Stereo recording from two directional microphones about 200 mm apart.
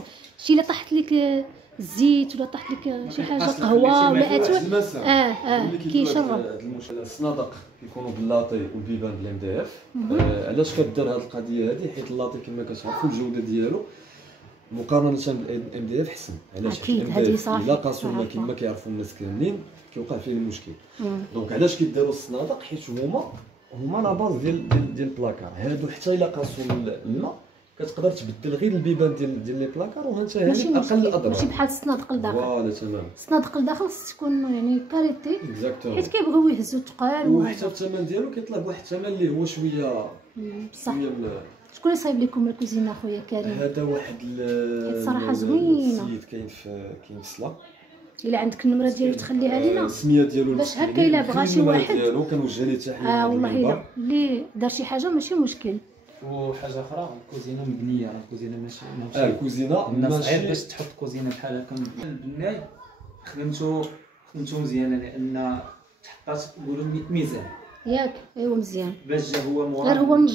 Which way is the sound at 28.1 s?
30° right (ahead or behind).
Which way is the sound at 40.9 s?
10° right (ahead or behind).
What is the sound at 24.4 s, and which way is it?
Speech, 40° right (ahead or behind).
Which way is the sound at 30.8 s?
10° right (ahead or behind).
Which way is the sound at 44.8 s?
15° right (ahead or behind).